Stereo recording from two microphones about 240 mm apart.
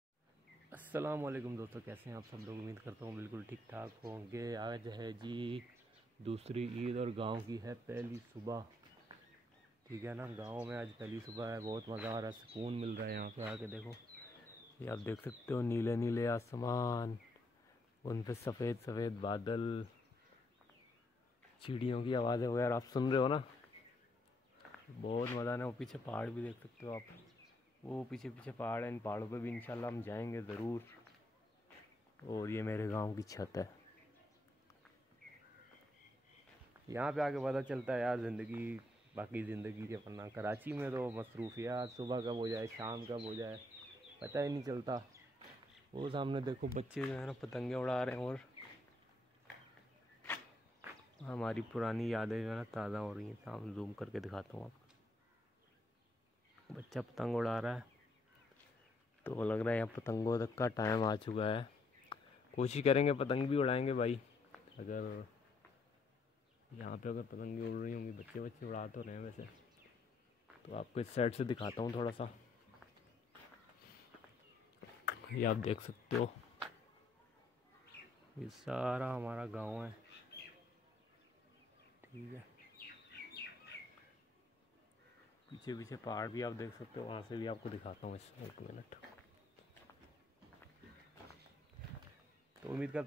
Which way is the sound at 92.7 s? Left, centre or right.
Centre.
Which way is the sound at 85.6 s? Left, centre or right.
Centre.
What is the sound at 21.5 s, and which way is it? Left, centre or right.
Speech, left.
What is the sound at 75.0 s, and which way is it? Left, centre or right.
Speech, left.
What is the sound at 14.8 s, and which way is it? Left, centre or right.
Speech, centre.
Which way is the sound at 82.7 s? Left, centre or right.
Left.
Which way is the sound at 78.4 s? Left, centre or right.
Centre.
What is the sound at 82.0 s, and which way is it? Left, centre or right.
Bird, centre.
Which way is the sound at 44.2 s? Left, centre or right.
Centre.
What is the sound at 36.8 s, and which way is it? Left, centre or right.
A man's voice, centre.